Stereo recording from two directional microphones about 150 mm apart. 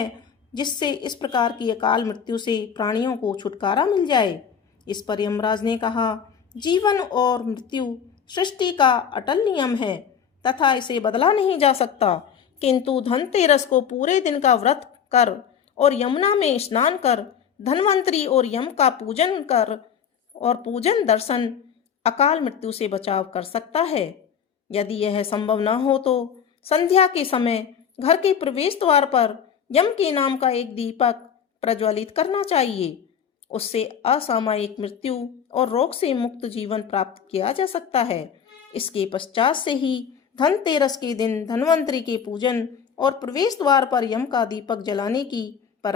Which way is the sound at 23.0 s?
40° left (ahead or behind).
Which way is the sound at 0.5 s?
30° left (ahead or behind).